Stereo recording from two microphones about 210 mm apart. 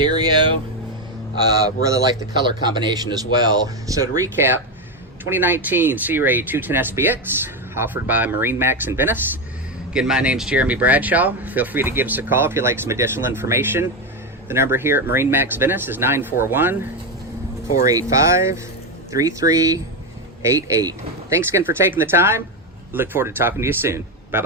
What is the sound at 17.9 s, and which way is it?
Speech, 15° right (ahead or behind).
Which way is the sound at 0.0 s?
20° right (ahead or behind).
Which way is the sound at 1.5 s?
15° right (ahead or behind).